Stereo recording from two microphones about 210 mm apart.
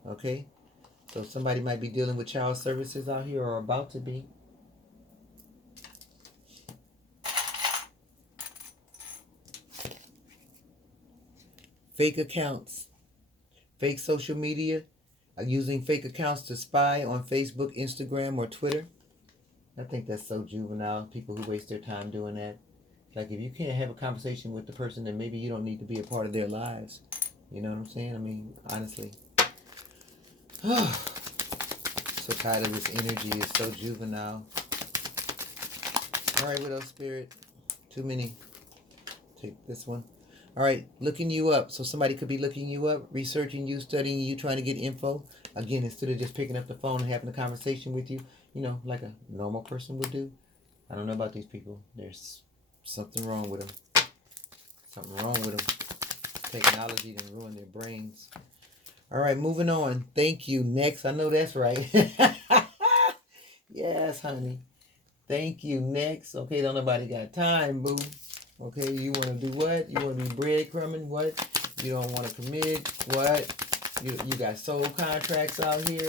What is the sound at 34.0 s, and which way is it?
Speech, 30° right (ahead or behind).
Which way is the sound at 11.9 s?
30° right (ahead or behind).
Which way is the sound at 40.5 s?
25° right (ahead or behind).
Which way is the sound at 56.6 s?
5° right (ahead or behind).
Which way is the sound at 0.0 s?
30° right (ahead or behind).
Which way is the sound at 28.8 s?
25° right (ahead or behind).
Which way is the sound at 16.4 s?
25° right (ahead or behind).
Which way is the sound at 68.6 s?
35° right (ahead or behind).